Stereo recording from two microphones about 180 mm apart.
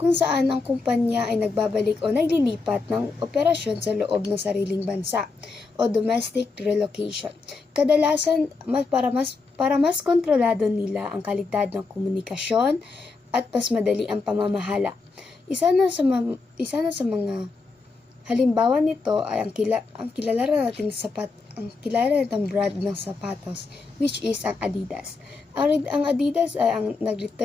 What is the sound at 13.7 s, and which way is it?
A woman's voice, 5° right (ahead or behind).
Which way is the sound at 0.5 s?
5° right (ahead or behind).